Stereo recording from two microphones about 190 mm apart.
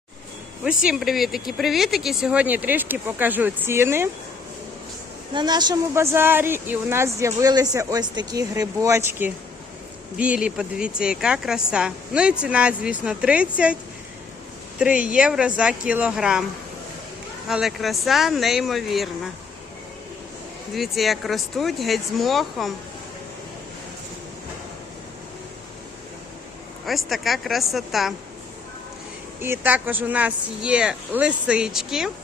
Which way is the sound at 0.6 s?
5° right (ahead or behind).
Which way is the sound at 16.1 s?
5° right (ahead or behind).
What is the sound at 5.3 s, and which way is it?
Speech, 25° right (ahead or behind).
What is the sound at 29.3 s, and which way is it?
Speech, 10° right (ahead or behind).